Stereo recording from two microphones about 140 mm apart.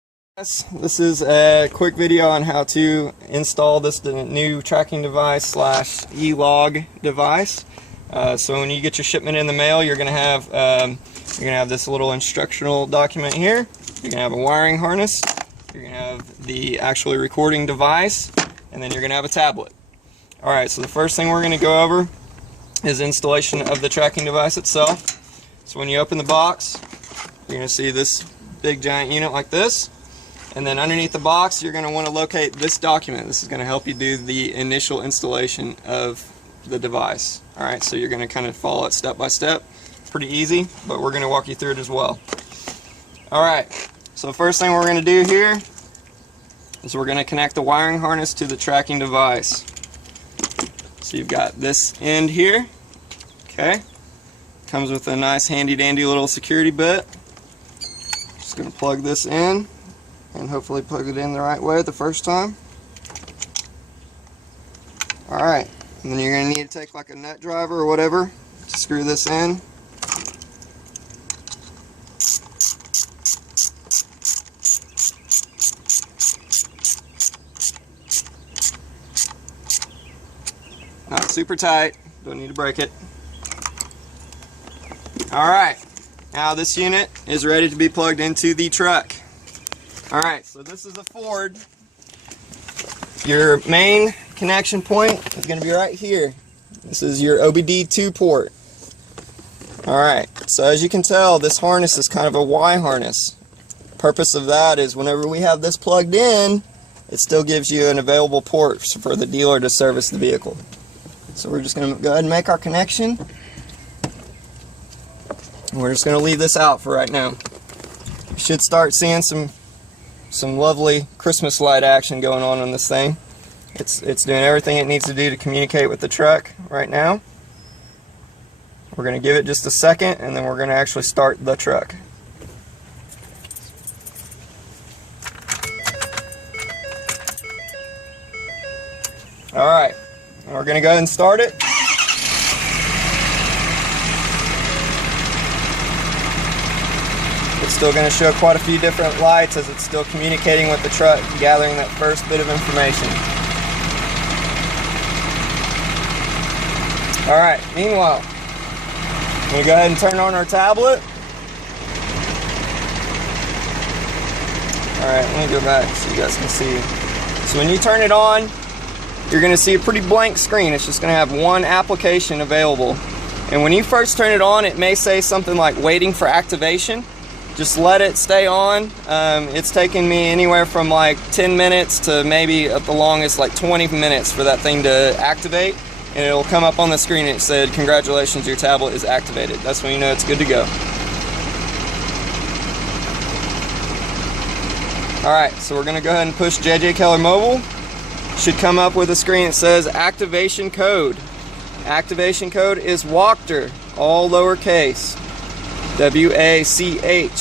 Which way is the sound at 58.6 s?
35° left (ahead or behind).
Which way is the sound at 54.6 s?
40° left (ahead or behind).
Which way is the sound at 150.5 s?
30° right (ahead or behind).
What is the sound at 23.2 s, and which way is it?
Speech, 50° left (ahead or behind).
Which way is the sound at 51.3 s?
40° left (ahead or behind).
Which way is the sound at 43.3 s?
30° left (ahead or behind).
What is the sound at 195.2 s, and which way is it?
Speech, 5° right (ahead or behind).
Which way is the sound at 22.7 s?
50° left (ahead or behind).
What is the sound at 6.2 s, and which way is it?
Speech, 50° left (ahead or behind).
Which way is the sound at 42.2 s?
5° left (ahead or behind).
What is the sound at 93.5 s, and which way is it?
Speech, 5° right (ahead or behind).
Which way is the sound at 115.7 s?
20° right (ahead or behind).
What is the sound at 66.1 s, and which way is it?
Speech, 20° left (ahead or behind).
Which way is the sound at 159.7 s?
40° right (ahead or behind).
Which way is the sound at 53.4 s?
45° left (ahead or behind).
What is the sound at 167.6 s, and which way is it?
Speech, 25° right (ahead or behind).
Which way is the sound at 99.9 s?
25° right (ahead or behind).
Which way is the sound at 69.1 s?
20° left (ahead or behind).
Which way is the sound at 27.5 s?
35° left (ahead or behind).